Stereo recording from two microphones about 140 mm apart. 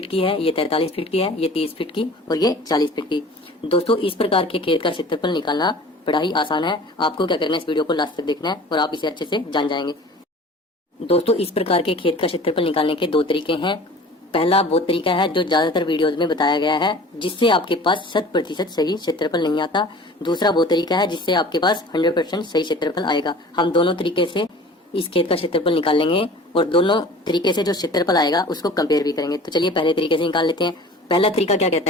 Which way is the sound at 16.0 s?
35° left (ahead or behind).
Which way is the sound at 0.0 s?
40° left (ahead or behind).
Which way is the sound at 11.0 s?
45° left (ahead or behind).